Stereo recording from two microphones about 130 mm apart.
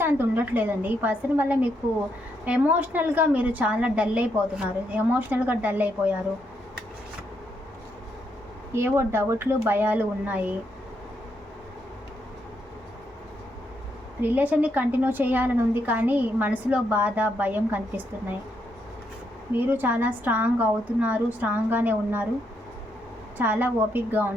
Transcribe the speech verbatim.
అంత ఉండట్లేదండి. ఈ పర్సన్ వల్ల మీకు ఎమోషనల్గా మీరు చాలా డల్ అయిపోతున్నారు, ఎమోషనల్గా డల్ అయిపోయారు. ఏవో డౌట్లు భయాలు ఉన్నాయి. రిలేషన్ని కంటిన్యూ చేయాలని ఉంది కానీ మనసులో బాధ భయం కనిపిస్తున్నాయి. మీరు చాలా స్ట్రాంగ్ అవుతున్నారు, స్ట్రాంగ్గానే ఉన్నారు, చాలా ఓపిక్గా ఉన్నారు.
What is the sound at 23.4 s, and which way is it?
A woman's voice, 15° right (ahead or behind).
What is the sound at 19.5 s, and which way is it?
A woman's voice, 15° right (ahead or behind).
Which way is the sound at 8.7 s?
20° right (ahead or behind).